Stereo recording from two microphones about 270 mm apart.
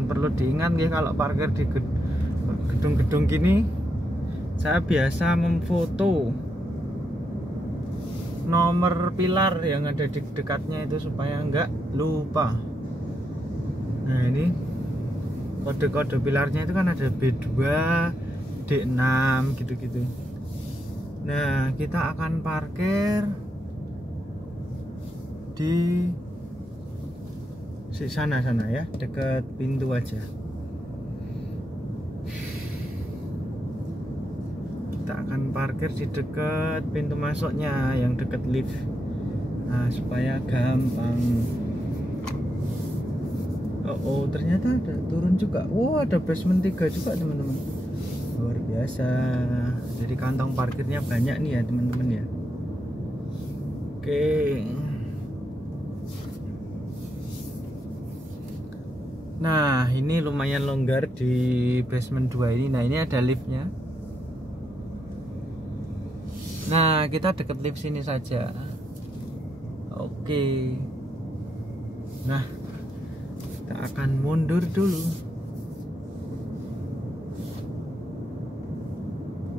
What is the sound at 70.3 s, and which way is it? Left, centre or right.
Speech, centre.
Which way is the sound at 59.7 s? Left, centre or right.
Centre.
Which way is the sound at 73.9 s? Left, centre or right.
Centre.